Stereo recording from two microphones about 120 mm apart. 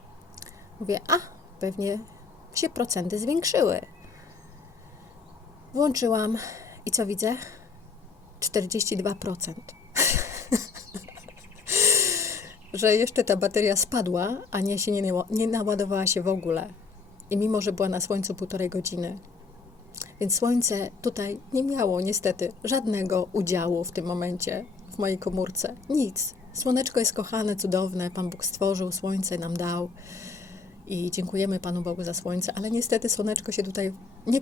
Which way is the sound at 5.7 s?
30° right (ahead or behind).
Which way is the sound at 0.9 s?
30° right (ahead or behind).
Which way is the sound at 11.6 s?
25° right (ahead or behind).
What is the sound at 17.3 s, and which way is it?
A woman's voice, 25° right (ahead or behind).